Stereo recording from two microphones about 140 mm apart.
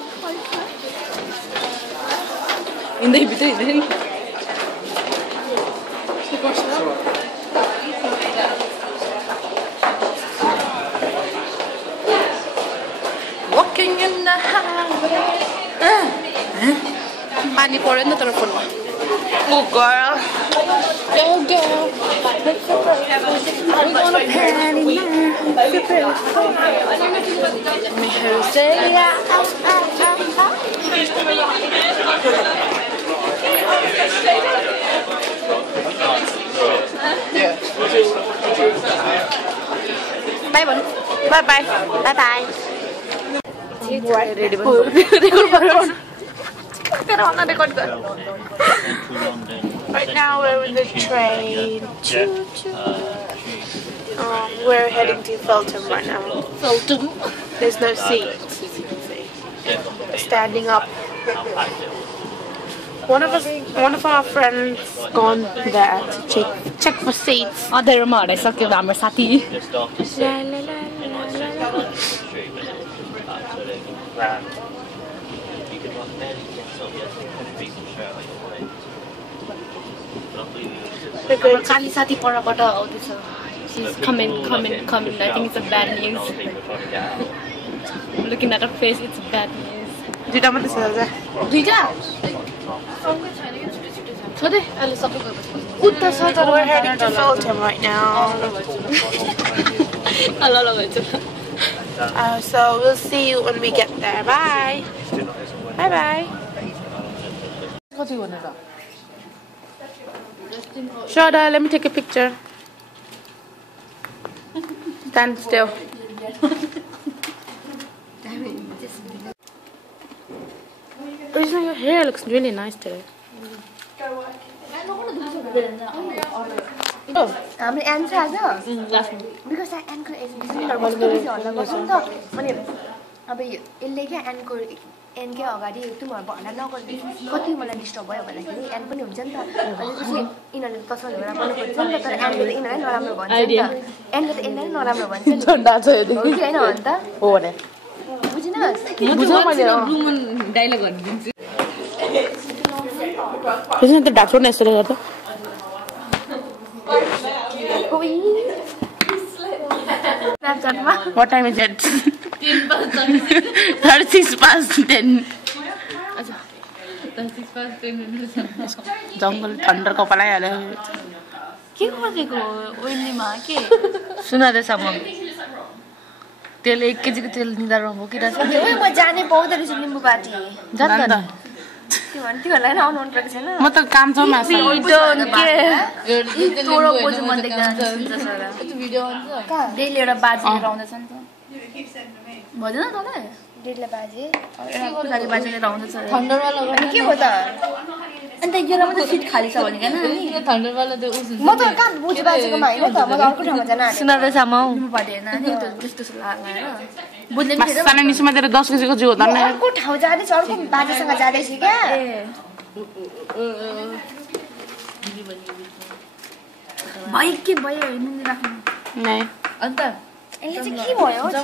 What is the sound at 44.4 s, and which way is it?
Speech, 15° right (ahead or behind).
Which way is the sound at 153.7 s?
55° left (ahead or behind).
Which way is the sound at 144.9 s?
25° left (ahead or behind).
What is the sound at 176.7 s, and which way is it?
A woman's voice, 5° left (ahead or behind).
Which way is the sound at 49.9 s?
25° left (ahead or behind).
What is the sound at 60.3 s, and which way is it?
Speech, 15° left (ahead or behind).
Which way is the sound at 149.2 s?
25° left (ahead or behind).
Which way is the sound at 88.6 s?
45° left (ahead or behind).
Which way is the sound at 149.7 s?
60° left (ahead or behind).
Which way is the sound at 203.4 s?
30° left (ahead or behind).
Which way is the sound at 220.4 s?
25° left (ahead or behind).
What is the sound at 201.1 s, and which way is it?
A woman's voice, 30° left (ahead or behind).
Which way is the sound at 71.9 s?
20° left (ahead or behind).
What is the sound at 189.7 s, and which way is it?
A woman's voice, 15° left (ahead or behind).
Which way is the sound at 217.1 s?
10° left (ahead or behind).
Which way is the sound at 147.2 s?
25° left (ahead or behind).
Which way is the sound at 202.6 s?
30° left (ahead or behind).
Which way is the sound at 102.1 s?
20° left (ahead or behind).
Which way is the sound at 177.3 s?
10° left (ahead or behind).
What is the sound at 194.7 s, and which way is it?
A woman's voice, 5° right (ahead or behind).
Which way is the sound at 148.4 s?
5° left (ahead or behind).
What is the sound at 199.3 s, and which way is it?
A woman's voice, 5° left (ahead or behind).